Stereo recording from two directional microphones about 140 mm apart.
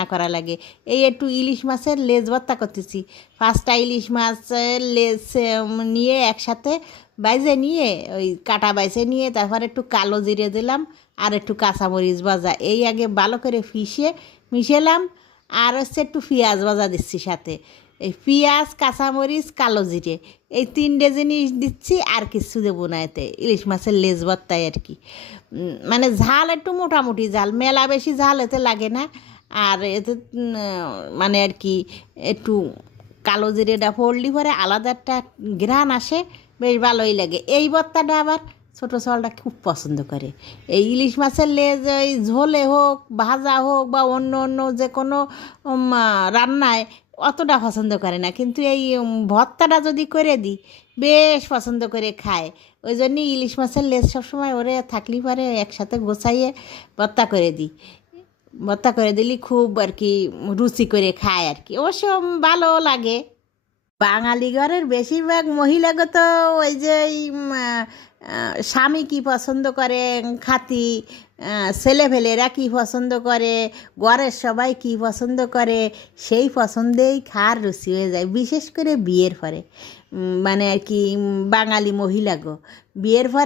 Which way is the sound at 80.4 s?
30° left (ahead or behind).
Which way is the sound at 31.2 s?
45° left (ahead or behind).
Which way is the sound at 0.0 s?
40° left (ahead or behind).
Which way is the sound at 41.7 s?
35° left (ahead or behind).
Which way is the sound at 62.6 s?
30° left (ahead or behind).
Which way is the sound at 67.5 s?
25° left (ahead or behind).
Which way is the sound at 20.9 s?
45° left (ahead or behind).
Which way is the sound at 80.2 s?
20° left (ahead or behind).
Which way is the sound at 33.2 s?
45° left (ahead or behind).